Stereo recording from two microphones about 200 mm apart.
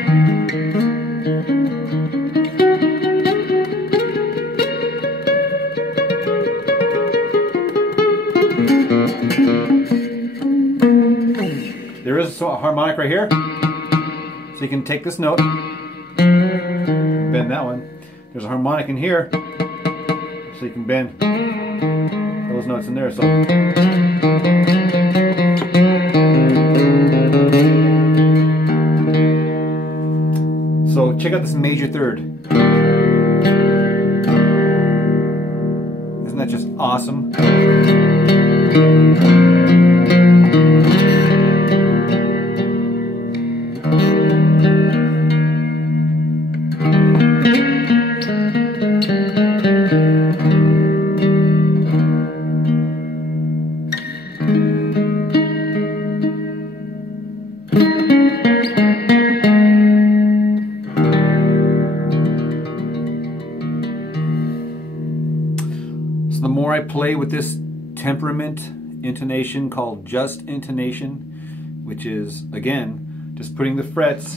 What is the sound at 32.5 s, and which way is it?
Music, 55° left (ahead or behind).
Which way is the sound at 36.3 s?
10° left (ahead or behind).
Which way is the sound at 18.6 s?
10° left (ahead or behind).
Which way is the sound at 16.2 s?
55° left (ahead or behind).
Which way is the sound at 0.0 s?
55° left (ahead or behind).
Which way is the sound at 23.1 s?
50° left (ahead or behind).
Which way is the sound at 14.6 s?
15° left (ahead or behind).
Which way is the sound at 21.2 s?
55° left (ahead or behind).